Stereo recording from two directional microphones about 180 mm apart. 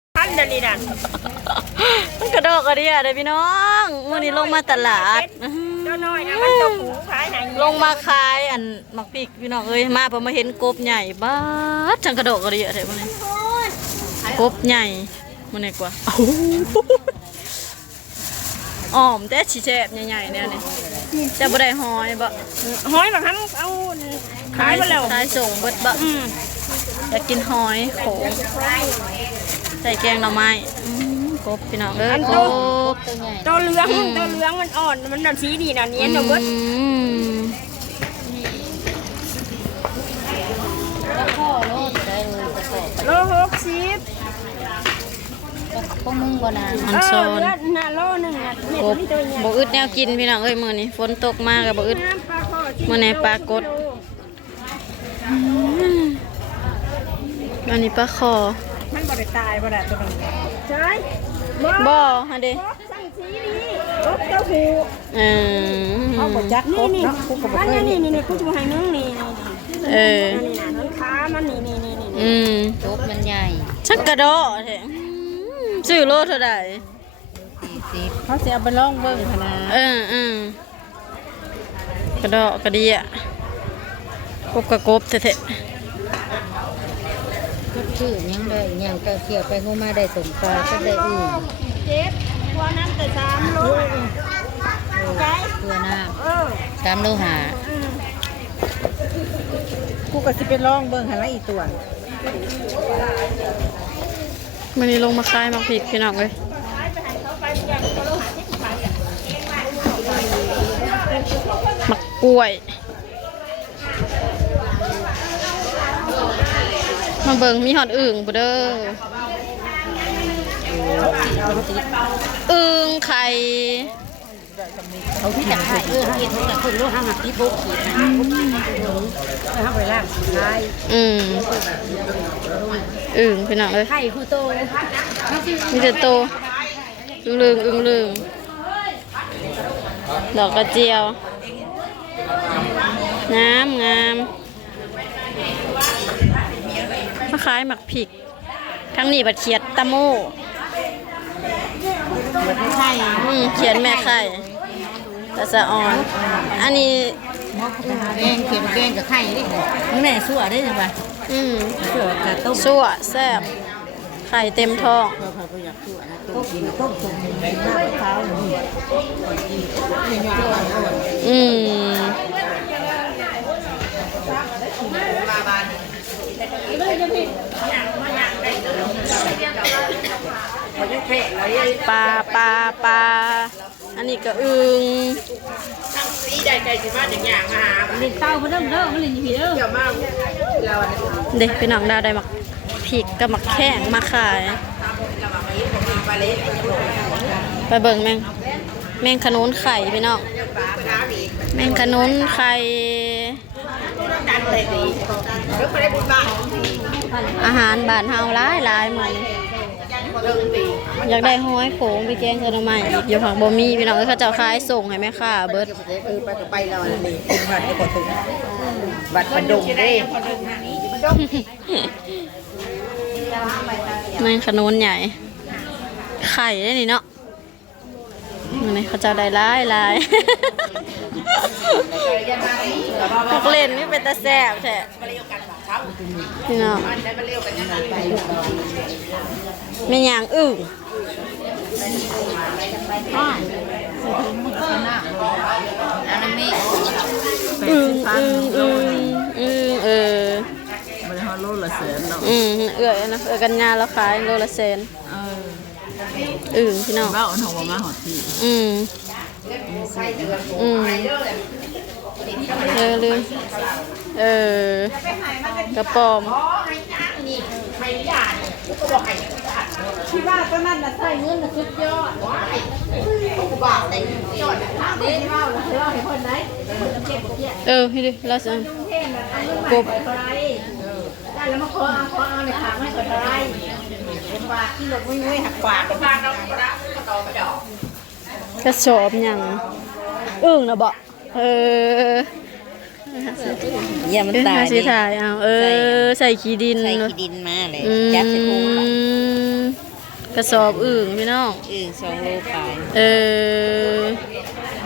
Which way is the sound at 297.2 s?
45° right (ahead or behind).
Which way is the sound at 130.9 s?
5° right (ahead or behind).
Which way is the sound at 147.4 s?
10° left (ahead or behind).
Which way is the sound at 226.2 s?
Centre (ahead or behind).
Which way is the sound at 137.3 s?
5° right (ahead or behind).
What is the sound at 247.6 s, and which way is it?
Speech, 5° right (ahead or behind).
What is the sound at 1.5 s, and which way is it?
Speech, 5° left (ahead or behind).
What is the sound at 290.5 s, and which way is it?
Speech, 35° left (ahead or behind).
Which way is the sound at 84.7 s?
5° right (ahead or behind).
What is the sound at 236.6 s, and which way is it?
A woman's voice, 20° right (ahead or behind).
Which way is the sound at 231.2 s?
25° right (ahead or behind).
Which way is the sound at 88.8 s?
60° right (ahead or behind).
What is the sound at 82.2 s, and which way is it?
Speech, 5° right (ahead or behind).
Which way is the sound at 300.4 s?
10° left (ahead or behind).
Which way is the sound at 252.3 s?
5° right (ahead or behind).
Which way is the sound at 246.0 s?
60° right (ahead or behind).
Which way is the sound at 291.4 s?
75° left (ahead or behind).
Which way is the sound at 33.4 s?
35° right (ahead or behind).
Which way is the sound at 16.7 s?
30° left (ahead or behind).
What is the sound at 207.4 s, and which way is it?
A woman's voice, 10° right (ahead or behind).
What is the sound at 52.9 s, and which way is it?
Speech, centre (ahead or behind).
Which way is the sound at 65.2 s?
25° left (ahead or behind).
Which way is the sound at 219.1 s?
50° left (ahead or behind).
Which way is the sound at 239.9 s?
10° right (ahead or behind).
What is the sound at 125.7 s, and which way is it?
A woman's voice, 10° right (ahead or behind).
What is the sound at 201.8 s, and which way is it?
Speech, 5° right (ahead or behind).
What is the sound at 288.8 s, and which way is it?
Speech, 35° left (ahead or behind).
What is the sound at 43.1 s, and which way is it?
Speech, 35° right (ahead or behind).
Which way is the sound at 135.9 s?
10° right (ahead or behind).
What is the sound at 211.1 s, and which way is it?
A woman's voice, 30° right (ahead or behind).